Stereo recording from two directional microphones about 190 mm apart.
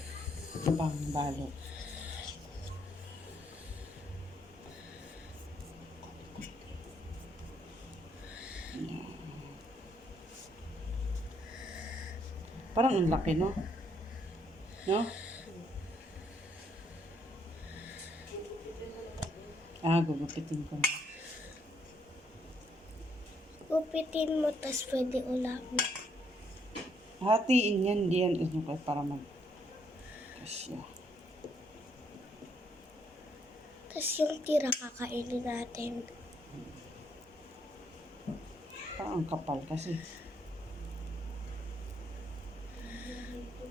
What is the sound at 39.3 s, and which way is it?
A woman's voice, 35° right (ahead or behind).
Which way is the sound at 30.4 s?
35° right (ahead or behind).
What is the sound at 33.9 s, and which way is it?
A child's voice, 10° right (ahead or behind).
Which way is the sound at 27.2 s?
30° right (ahead or behind).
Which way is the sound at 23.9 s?
5° right (ahead or behind).